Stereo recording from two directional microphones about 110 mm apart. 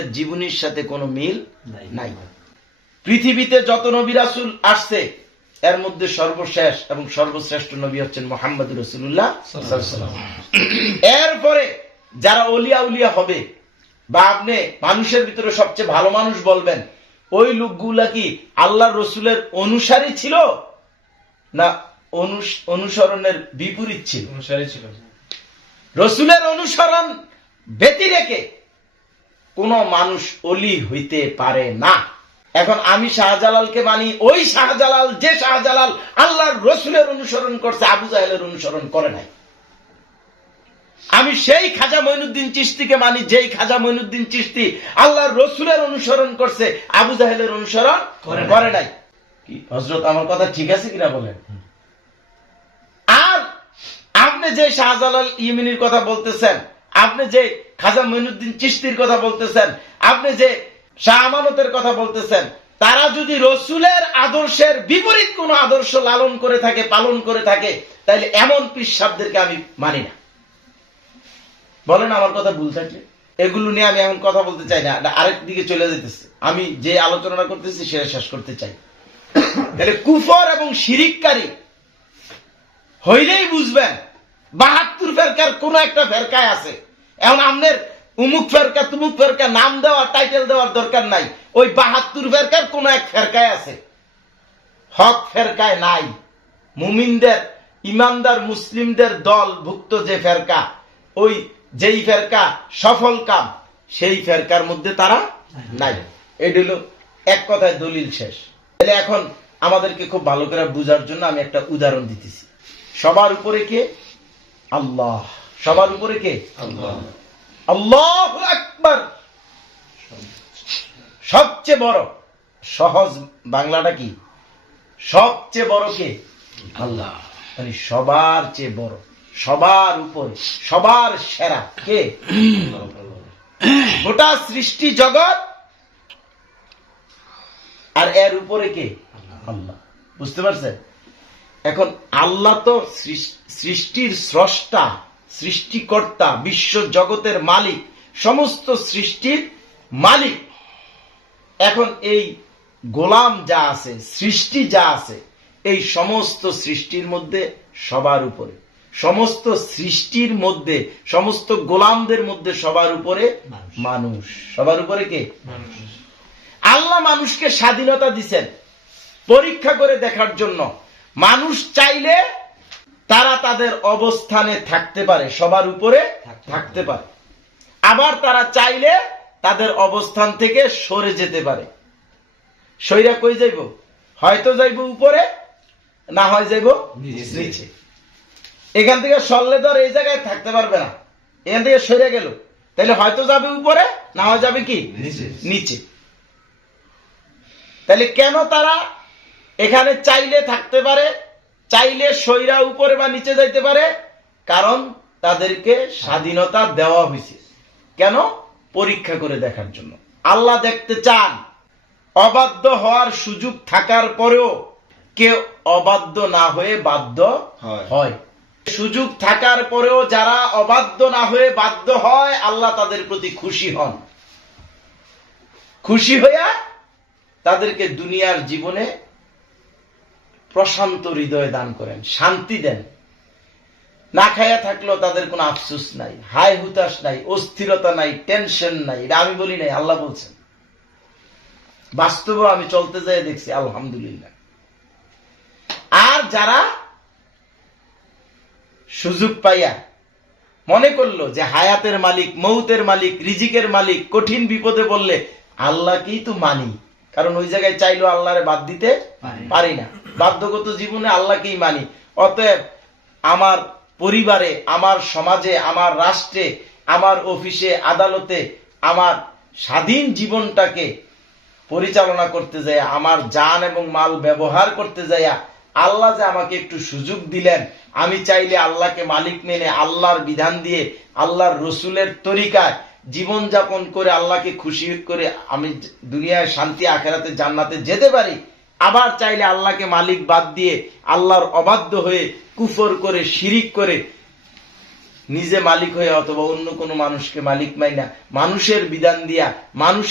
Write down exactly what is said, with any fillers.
জীবনীর সাথে কোনো মিল নাই। পৃথিবীতে যত নবী রাসূল আসছে এর মধ্যে সর্বশেষ এবং সর্বশ্রেষ্ঠ নবী হচ্ছেন মুহাম্মদ রাসূলুল্লাহ সাল্লাল্লাহু আলাইহি ওয়াসাল্লাম। এরপরে যারা ওলিয়া উলিয়া হবে বা আপনি মানুষের ভিতরে সবচেয়ে ভালো মানুষ বলবেন, ওই লোকগুলা কি আল্লাহর রসুলের অনুসারী ছিল না অনুসরণের বিপরীত ছিল? অনুসারী ছিল। রসুলের অনুসরণ ব্যতি রেখে কোন মানুষ ওলি হইতে পারে না। এখন আমি শাহজালালকে মানি, ওই শাহজালাল যে শাহজালাল আল্লাহর রসুলের অনুসরণ করছে, আবু জাহেলের অনুসরণ করে নাই। আমি সেই খাজা মঈনুদ্দিন চিশতিকে মানি, যেই খাজা মঈনুদ্দিন চিশতি আল্লাহর রসুলের অনুসরণ করছে, আবু জাহেলের অনুসরণ করে নাই। কি হযরত আমার কথা ঠিক আছে কিনা বলেন? আর আপনি যে শাহজালাল ইয়েমেনির কথা বলতেছেন, আপনি যে খাজা মঈনুদ্দিন চিশতির কথা বলতেছেন, আপনি যে শাহ আমানতের কথা বলতেছেন, তারা যদি রসুলের আদর্শের বিপরীত কোন আদর্শ লালন করে থাকে, পালন করে থাকে, তাহলে এমন পীর সাহেবদেরকে আমি মানি না। বলেন আমার কথা ভুল থাকলে। এগুলো নিয়ে আমি এখন কথা বলতে চাই না, আরেক দিকে চলে যেতেছে। আমি যে আলোচনা করতেছি সেটা শেষ করতে চাই। তাহলে কুফর এবং শিরিককারী হইলেই বুঝবেন বাহাত্তর ফেরকার কোন একটা ফেরকায় আছে। এখন আপনার উমুক ফেরকা তুমুক ফেরকা নাম দেওয়া, টাইটেল দেওয়ার দরকার নাই। ওই বাহাত্তর ফেরকার কোন এক ফেরকায় আছে, হক ফেরকায় নাই। মুমিনদের ইমানদার মুসলিমদের দল ভুক্ত যে ফেরকা, ওই যেই ফেরকা সফল কাম, সেই ফেরকার মধ্যে তারা নাই। এটা হলো এক কথায় দলিল শেষ। তাহলে এখন আমাদেরকে খুব ভালো করে বুঝার জন্য আমি একটা উদাহরণ দিতেছি। সবার উপরে কে? আল্লাহ। সবার উপরে কে? আল্লাহ। আল্লাহু আকবার। সবচেয়ে বড়, সহজ বাংলাটা কি? সবচেয়ে বড় কে? আল্লাহ। মানে সবার চেয়ে বড়, সবার উপরে, সবার সেরা কে? গোটা সৃষ্টি জগৎ আর এর উপরে কে? আল্লাহ। বুঝতে পারছেন? এখন আল্লাহ তো সৃষ্টির স্রষ্টা, সৃষ্টিকর্তা, বিশ্ব জগতের মালিক, সমস্ত সৃষ্টির মালিক। এখন এই গোলাম যা আছে, সৃষ্টি যা আছে, এই সমস্ত সৃষ্টির মধ্যে সবার উপরে, সমস্ত সৃষ্টির মধ্যে, সমস্ত গোলামদের মধ্যে সবার উপরে মানুষ। সবার উপরে কে? আল্লাহ মানুষকে স্বাধীনতা দিচ্ছেন পরীক্ষা করে দেখার জন্য। মানুষ চাইলে তারা তাদের অবস্থানে থাকতে পারে, সবার উপরে থাকতে পারে, আবার তারা চাইলে তাদের অবস্থান থেকে সরে যেতে পারে। সইরা কই যাইব? হয়তো যাইব উপরে, না হয় যাইব নিচে। এখান থেকে সরলে ধর এই জায়গায় থাকতে পারবে না, এখান থেকে সরে গেল, তাহলে হয়তো যাবে উপরে, না হয় যাবে কি নিচে। তাহলে কেন তারা এখানে চাইলে থাকতে পারে, চাইলে সইরা উপরে বা নিচে যাইতে পারে? কারণ তাদেরকে স্বাধীনতা দেওয়া হয়েছে। কেন? পরীক্ষা করে দেখার জন্য। আল্লাহ দেখতে চান অবাধ্য হওয়ার সুযোগ থাকার পরেও কেউ অবাধ্য না হয়ে বাধ্য হয়। সুযোগ থাকার পরেও যারা অবাধ্য না হয়ে বাধ্য হয়, আল্লাহ তাদের প্রতি খুশি হন। খুশি হইয়া তাদেরকে দুনিয়ার জীবনে প্রশান্ত হৃদয় দান করেন, শান্তি দেন। না খাইয়া থাকলেও তাদের কোনো আফসোস নাই, হাই হুতাশ নাই, অস্থিরতা নাই, টেনশন নাই। এটা আমি বলি নাই, আল্লাহ বলছেন। বাস্তবে আমি চলতে যাই দেখছি, আলহামদুলিল্লাহ। আর যারা সুযোগ পাইয়া মনে করলো যে হায়াতের মালিক, মৌতের মালিক, রিজিকের মালিক, কঠিন বিপদে বললে আল্লাহকেই তো মানি, কারণ ওই জায়গায় চাইলেও আল্লাহরে বাদ দিতে পারি না, বাধ্যগত জীবনে আল্লাহকেই মানি। অতএব আমার পরিবারে, আমার সমাজে, আমার রাষ্ট্রে, আমার অফিসে, আদালতে আমার স্বাধীন জীবনটাকে পরিচালনা করতে যায়, আমার জান এবং মাল ব্যবহার করতে যায়, আল্লাহ যে আমাকে একটু সুযোগ দিলেন, আমি চাইলে আল্লাহকে মালিক মেনে আল্লাহর বিধান দিয়ে আল্লাহর রসুলের তরিকায় জীবন যাপন করে আল্লাহকে খুশি করে আমি দুনিয়ায় শান্তি, আখেরাতে জান্নাতে যেতে পারি। আবার চাইলে আল্লাহকে মালিক বাদ দিয়ে আল্লাহর অবাধ্য হয়ে কুফর করে, শিরিক করে, নিজে মালিক হয়ে অথবা অন্য কোনো মানুষকে মালিক মাইনা মানুষের বিধান দিয়া মানুষ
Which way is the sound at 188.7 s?
15° left (ahead or behind).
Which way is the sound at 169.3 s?
15° left (ahead or behind).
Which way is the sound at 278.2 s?
20° left (ahead or behind).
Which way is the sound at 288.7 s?
15° left (ahead or behind).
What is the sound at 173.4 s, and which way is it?
Speech, 20° left (ahead or behind).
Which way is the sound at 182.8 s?
15° left (ahead or behind).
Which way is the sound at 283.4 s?
20° left (ahead or behind).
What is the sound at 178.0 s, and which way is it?
Speech, 20° left (ahead or behind).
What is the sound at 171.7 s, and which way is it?
Speech, 15° left (ahead or behind).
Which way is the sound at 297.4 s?
15° left (ahead or behind).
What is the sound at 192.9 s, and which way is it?
A man's voice, 20° left (ahead or behind).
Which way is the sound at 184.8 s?
20° left (ahead or behind).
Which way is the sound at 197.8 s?
20° left (ahead or behind).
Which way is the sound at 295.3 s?
20° left (ahead or behind).